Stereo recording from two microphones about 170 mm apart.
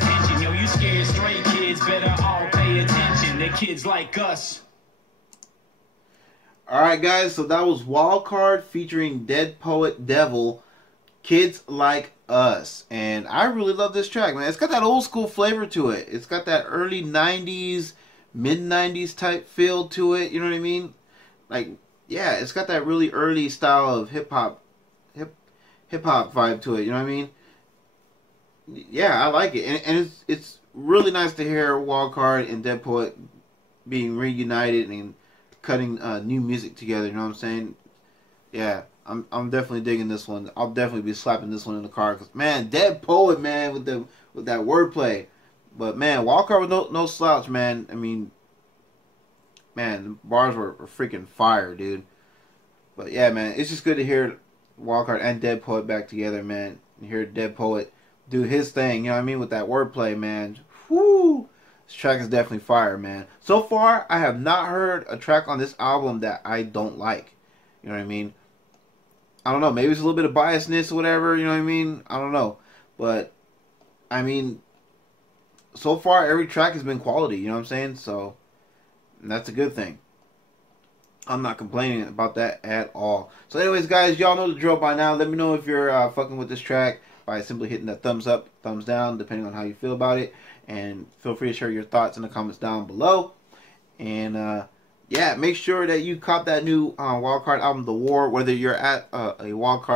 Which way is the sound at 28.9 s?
5° left (ahead or behind).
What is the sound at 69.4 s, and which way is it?
Speech, 5° left (ahead or behind).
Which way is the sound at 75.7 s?
10° left (ahead or behind).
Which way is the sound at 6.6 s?
5° left (ahead or behind).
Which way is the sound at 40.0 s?
Centre (ahead or behind).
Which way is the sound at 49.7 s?
5° left (ahead or behind).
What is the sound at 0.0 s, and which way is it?
Music, 50° left (ahead or behind).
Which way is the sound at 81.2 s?
5° left (ahead or behind).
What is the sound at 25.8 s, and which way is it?
Speech, 5° left (ahead or behind).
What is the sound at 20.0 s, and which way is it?
Speech, 5° left (ahead or behind).